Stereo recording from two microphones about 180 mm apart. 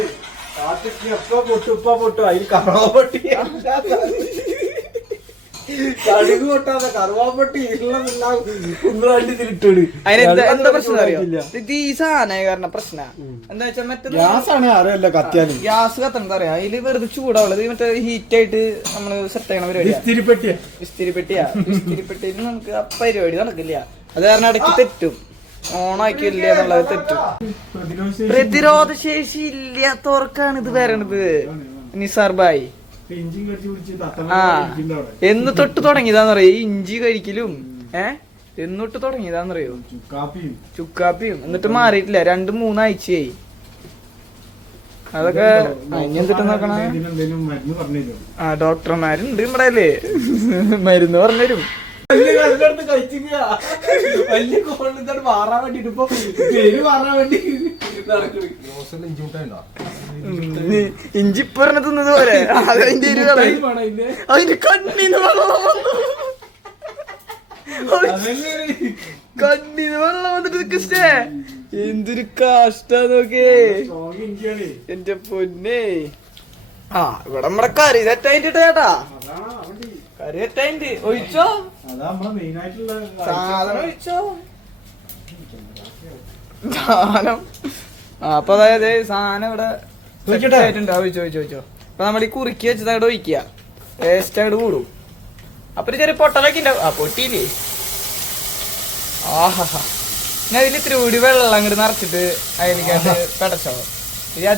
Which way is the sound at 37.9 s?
10° right (ahead or behind).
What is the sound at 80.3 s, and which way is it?
Speech, 5° right (ahead or behind).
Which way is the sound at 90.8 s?
10° left (ahead or behind).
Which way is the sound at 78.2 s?
15° right (ahead or behind).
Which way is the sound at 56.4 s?
15° right (ahead or behind).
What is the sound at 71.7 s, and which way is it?
Speech, 25° right (ahead or behind).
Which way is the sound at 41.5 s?
25° right (ahead or behind).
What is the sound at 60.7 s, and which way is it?
Speech, 15° right (ahead or behind).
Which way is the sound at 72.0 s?
45° right (ahead or behind).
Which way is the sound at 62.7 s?
20° right (ahead or behind).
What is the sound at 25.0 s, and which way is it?
Speech, 10° right (ahead or behind).